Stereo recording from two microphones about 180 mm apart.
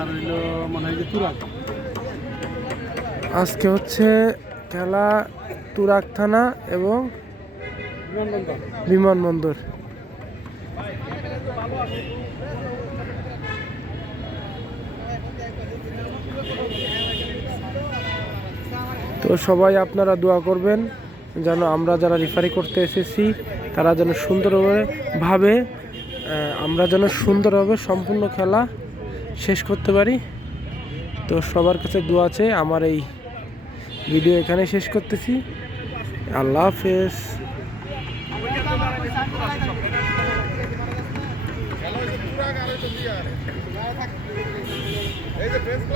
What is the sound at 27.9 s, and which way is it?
Speech, 10° left (ahead or behind).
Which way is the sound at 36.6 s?
15° left (ahead or behind).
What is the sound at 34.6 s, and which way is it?
Speech, 30° left (ahead or behind).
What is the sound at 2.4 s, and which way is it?
Music, 65° left (ahead or behind).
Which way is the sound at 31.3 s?
35° left (ahead or behind).